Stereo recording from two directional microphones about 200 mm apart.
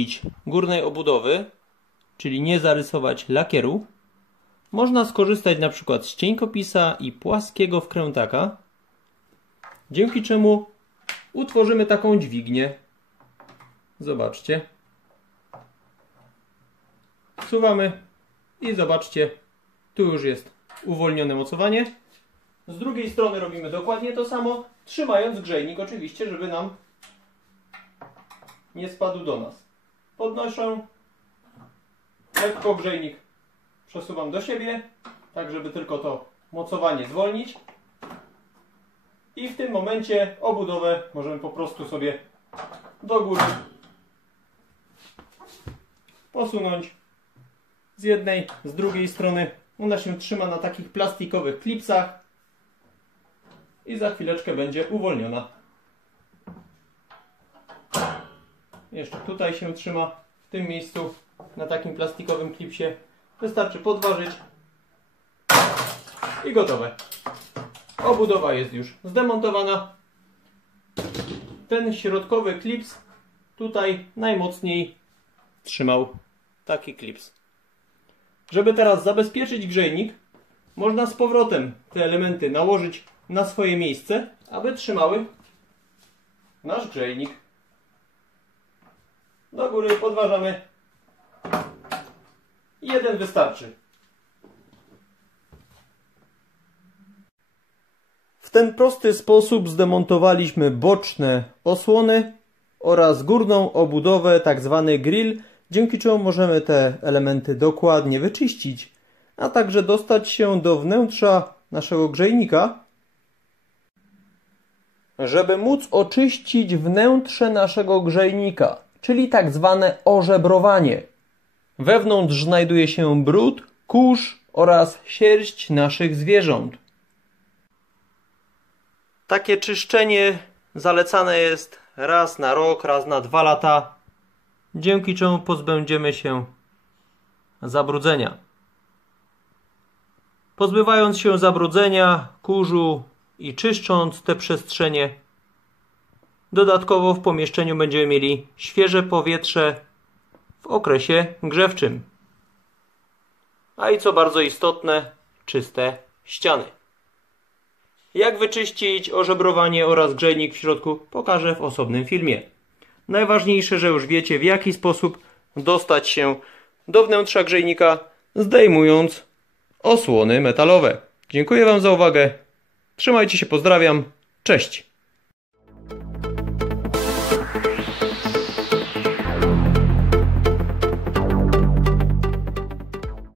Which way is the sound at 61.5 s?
30° left (ahead or behind).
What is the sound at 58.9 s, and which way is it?
Speech, 40° left (ahead or behind).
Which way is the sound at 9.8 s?
35° left (ahead or behind).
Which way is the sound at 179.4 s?
Centre (ahead or behind).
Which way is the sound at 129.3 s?
Centre (ahead or behind).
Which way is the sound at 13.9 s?
50° left (ahead or behind).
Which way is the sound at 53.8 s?
40° left (ahead or behind).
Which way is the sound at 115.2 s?
15° left (ahead or behind).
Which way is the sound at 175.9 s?
Centre (ahead or behind).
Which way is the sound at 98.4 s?
15° left (ahead or behind).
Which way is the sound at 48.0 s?
45° left (ahead or behind).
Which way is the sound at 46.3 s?
40° left (ahead or behind).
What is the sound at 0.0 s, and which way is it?
Speech, 30° left (ahead or behind).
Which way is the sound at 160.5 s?
10° left (ahead or behind).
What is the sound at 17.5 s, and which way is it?
Speech, 50° left (ahead or behind).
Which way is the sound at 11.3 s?
50° left (ahead or behind).